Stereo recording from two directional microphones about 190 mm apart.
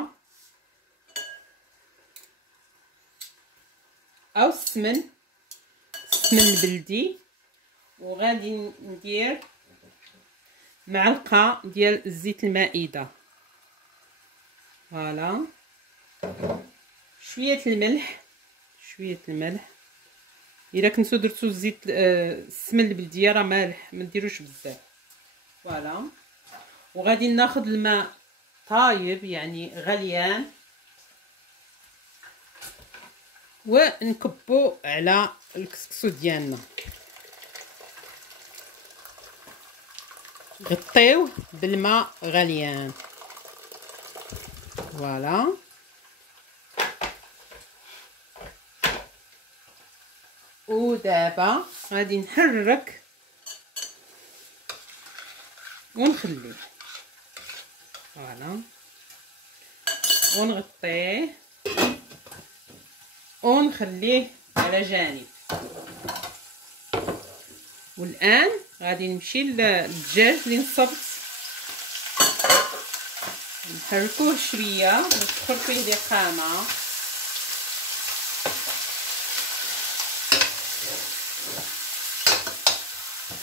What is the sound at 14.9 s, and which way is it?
Speech, 55° right (ahead or behind).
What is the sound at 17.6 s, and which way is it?
Speech, 55° right (ahead or behind).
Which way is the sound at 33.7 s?
50° left (ahead or behind).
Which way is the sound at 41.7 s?
45° left (ahead or behind).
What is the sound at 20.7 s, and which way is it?
Speech, 50° right (ahead or behind).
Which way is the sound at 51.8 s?
50° right (ahead or behind).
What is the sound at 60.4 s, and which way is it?
Speech, 50° right (ahead or behind).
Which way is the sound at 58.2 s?
55° right (ahead or behind).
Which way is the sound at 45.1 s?
45° left (ahead or behind).